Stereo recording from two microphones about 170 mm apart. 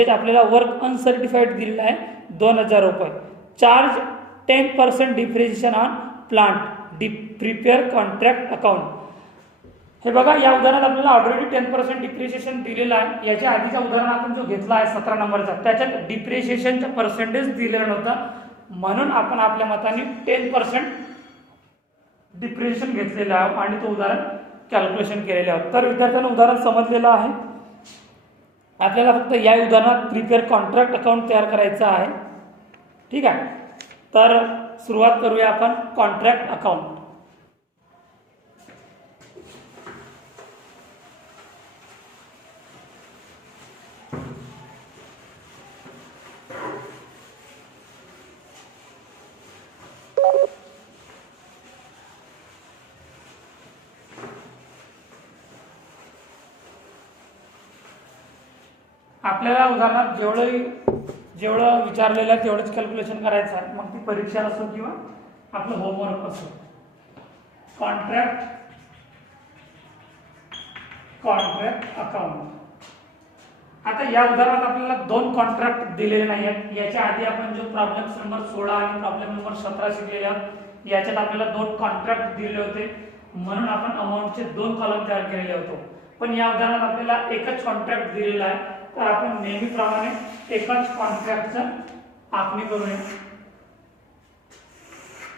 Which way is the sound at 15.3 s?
Centre (ahead or behind).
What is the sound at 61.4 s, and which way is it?
Speech, 50° right (ahead or behind).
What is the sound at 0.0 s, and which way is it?
A woman's voice, 50° right (ahead or behind).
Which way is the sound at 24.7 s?
10° right (ahead or behind).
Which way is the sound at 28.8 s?
45° right (ahead or behind).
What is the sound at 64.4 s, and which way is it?
A man's voice, 10° right (ahead or behind).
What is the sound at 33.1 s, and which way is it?
A woman's voice, 45° right (ahead or behind).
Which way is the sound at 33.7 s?
50° right (ahead or behind).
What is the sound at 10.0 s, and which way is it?
A woman's voice, 25° right (ahead or behind).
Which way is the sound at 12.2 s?
40° right (ahead or behind).